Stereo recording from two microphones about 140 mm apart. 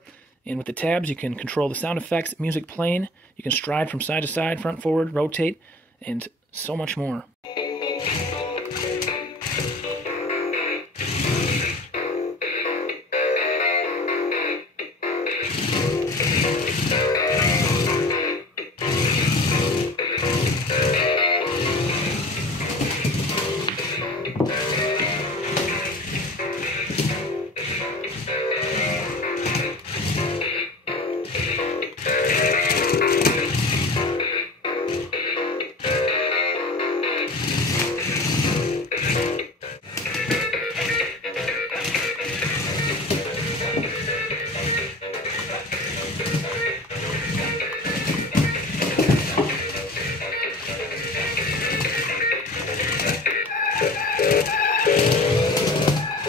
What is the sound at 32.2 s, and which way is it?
Music, 80° left.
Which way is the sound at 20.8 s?
40° left (ahead or behind).